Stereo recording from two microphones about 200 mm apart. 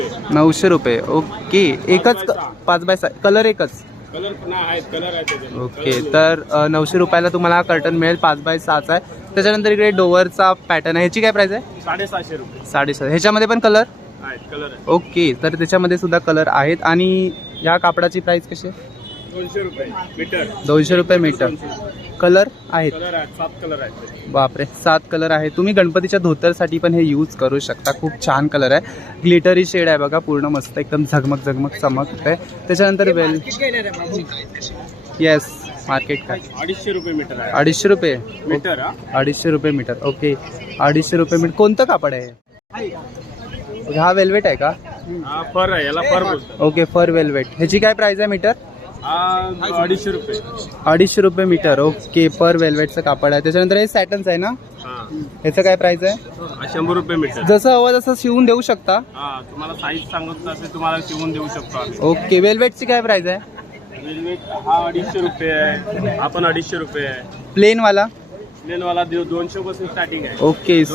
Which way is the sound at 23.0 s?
40° left (ahead or behind).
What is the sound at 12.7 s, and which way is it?
Speech, centre (ahead or behind).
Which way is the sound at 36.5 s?
35° left (ahead or behind).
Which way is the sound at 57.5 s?
20° left (ahead or behind).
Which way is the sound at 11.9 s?
10° right (ahead or behind).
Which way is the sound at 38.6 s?
20° left (ahead or behind).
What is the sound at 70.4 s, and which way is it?
Speech, 10° left (ahead or behind).